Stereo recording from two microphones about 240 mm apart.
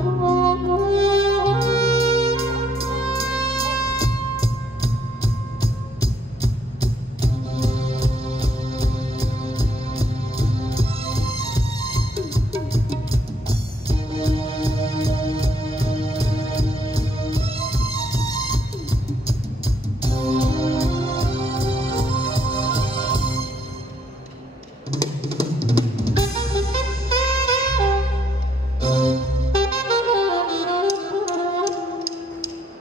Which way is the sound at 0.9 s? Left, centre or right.
Right.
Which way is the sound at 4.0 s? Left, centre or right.
Centre.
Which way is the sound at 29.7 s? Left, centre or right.
Right.